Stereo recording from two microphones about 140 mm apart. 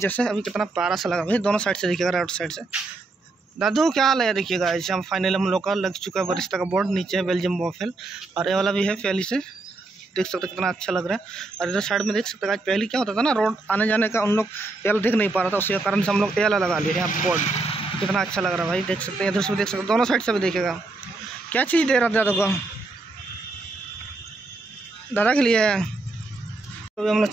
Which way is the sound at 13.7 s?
10° left (ahead or behind).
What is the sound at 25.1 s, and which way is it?
Speech, 10° left (ahead or behind).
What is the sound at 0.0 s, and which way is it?
Speech, 10° left (ahead or behind).